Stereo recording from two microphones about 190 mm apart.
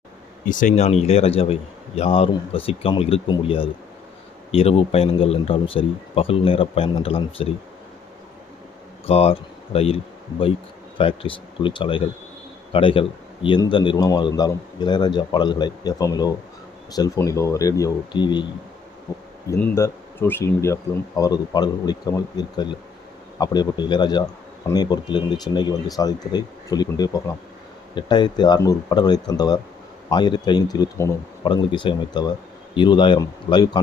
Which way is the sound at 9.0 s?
30° left (ahead or behind).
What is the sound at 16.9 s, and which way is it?
Speech, 20° left (ahead or behind).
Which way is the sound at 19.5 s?
15° left (ahead or behind).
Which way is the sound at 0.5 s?
40° left (ahead or behind).